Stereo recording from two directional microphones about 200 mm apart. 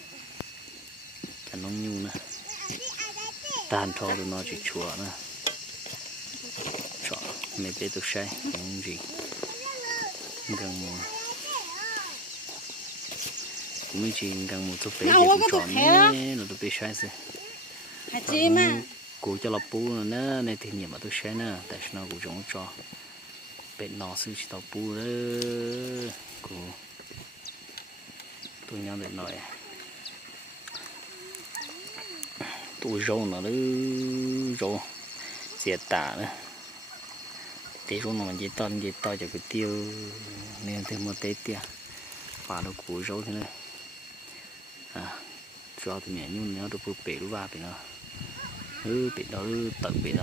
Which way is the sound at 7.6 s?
Centre (ahead or behind).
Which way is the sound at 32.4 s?
Centre (ahead or behind).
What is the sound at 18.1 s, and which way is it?
Speech, 45° left (ahead or behind).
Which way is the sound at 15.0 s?
40° left (ahead or behind).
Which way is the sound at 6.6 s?
40° left (ahead or behind).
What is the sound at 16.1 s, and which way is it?
Speech, centre (ahead or behind).